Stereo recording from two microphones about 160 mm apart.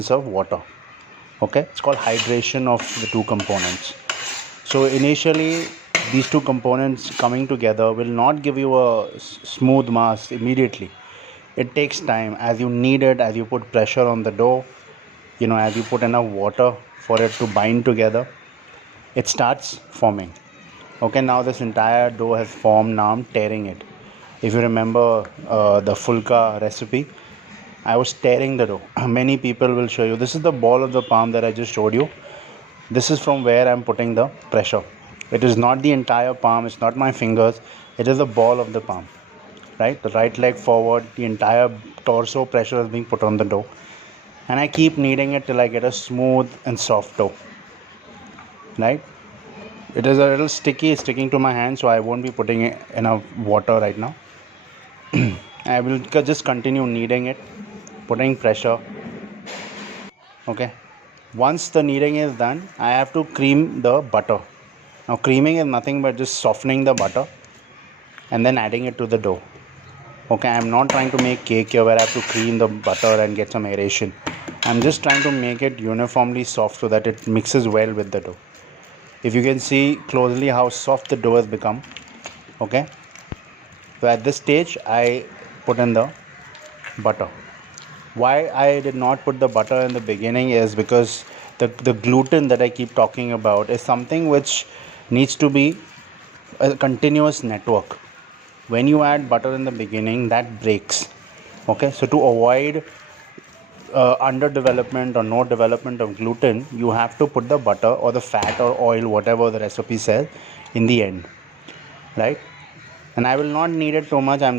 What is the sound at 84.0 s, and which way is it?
Speech, 45° right (ahead or behind).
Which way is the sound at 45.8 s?
40° right (ahead or behind).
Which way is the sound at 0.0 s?
35° right (ahead or behind).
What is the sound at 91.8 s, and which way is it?
A man's voice, 40° right (ahead or behind).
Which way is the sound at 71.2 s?
40° right (ahead or behind).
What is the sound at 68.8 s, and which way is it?
Cutlery, 35° right (ahead or behind).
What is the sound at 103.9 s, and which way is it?
A man's voice, 40° right (ahead or behind).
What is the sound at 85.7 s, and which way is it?
Cutlery, 40° right (ahead or behind).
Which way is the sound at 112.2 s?
40° right (ahead or behind).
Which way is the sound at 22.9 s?
40° right (ahead or behind).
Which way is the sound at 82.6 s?
45° right (ahead or behind).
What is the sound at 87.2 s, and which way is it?
Cutlery, 40° right (ahead or behind).